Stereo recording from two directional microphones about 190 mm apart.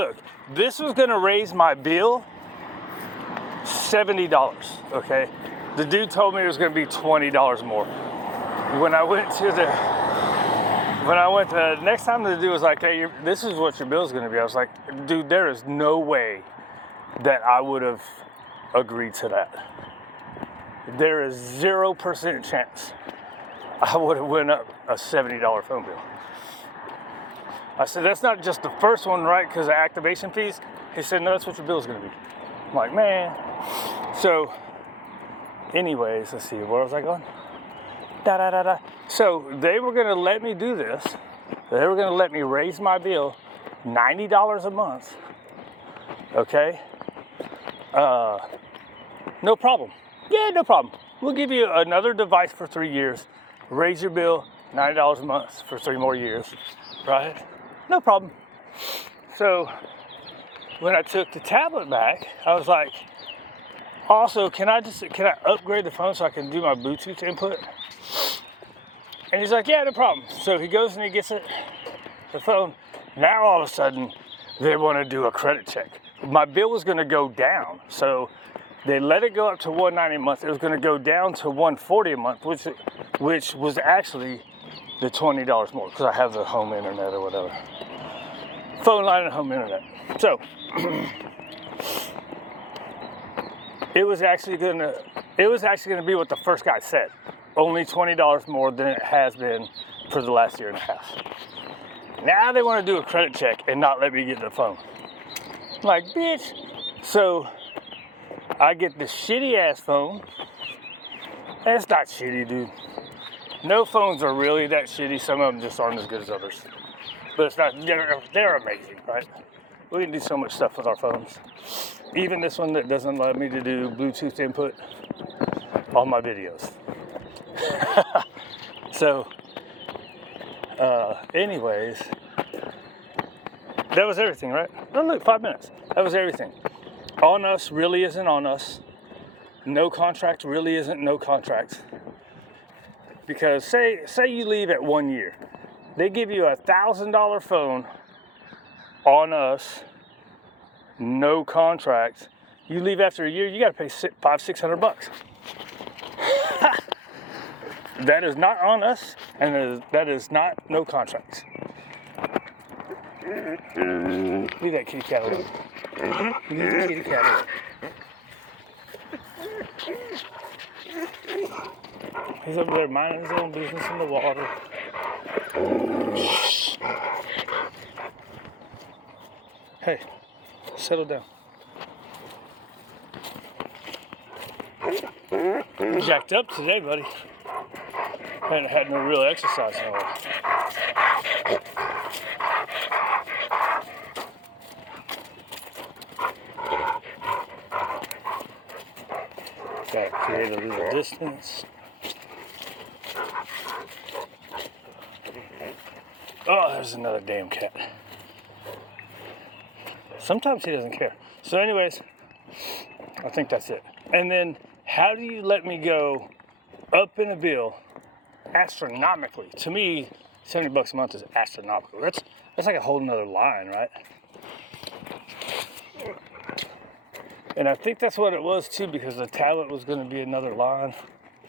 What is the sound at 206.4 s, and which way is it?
Speech, 40° right (ahead or behind).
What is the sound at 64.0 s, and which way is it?
Speech, 25° right (ahead or behind).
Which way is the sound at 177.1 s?
30° left (ahead or behind).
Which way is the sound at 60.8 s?
30° right (ahead or behind).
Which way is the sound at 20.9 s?
25° right (ahead or behind).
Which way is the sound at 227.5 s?
30° right (ahead or behind).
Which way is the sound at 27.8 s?
25° right (ahead or behind).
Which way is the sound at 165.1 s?
50° right (ahead or behind).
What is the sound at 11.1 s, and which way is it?
Speech, 10° right (ahead or behind).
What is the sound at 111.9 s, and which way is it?
Speech, 35° right (ahead or behind).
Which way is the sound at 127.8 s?
30° right (ahead or behind).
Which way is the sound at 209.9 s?
35° right (ahead or behind).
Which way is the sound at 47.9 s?
25° right (ahead or behind).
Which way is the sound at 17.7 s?
20° right (ahead or behind).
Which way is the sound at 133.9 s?
15° right (ahead or behind).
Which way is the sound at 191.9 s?
10° right (ahead or behind).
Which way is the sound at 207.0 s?
25° right (ahead or behind).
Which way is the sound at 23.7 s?
20° right (ahead or behind).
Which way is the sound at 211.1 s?
40° right (ahead or behind).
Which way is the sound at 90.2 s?
35° right (ahead or behind).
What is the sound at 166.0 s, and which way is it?
Speech, 5° left (ahead or behind).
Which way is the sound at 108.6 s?
35° right (ahead or behind).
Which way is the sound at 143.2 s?
50° right (ahead or behind).